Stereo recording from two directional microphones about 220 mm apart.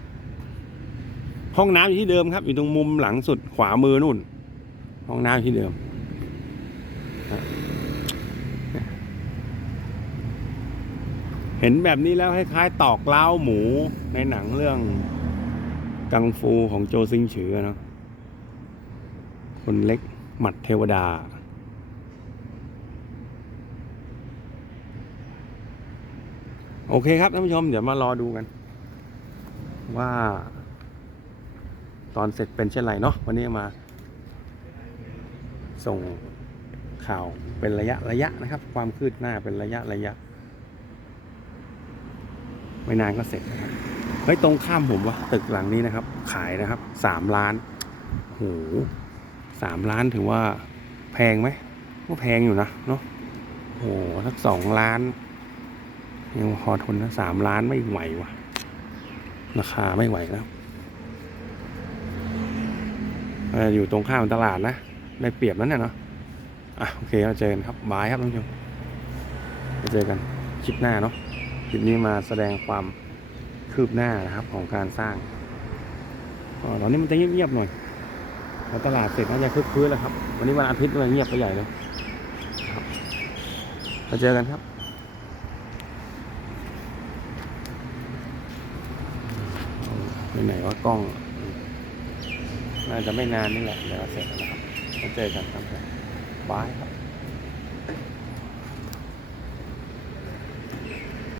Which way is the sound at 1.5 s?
30° left (ahead or behind).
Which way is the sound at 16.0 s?
35° left (ahead or behind).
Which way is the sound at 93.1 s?
5° right (ahead or behind).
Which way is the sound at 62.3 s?
25° right (ahead or behind).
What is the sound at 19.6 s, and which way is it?
Speech, 40° left (ahead or behind).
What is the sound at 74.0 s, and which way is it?
Speech, centre (ahead or behind).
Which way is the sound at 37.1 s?
20° left (ahead or behind).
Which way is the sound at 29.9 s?
10° left (ahead or behind).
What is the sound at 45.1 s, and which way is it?
Speech, 20° left (ahead or behind).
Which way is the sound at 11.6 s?
40° left (ahead or behind).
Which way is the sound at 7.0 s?
50° right (ahead or behind).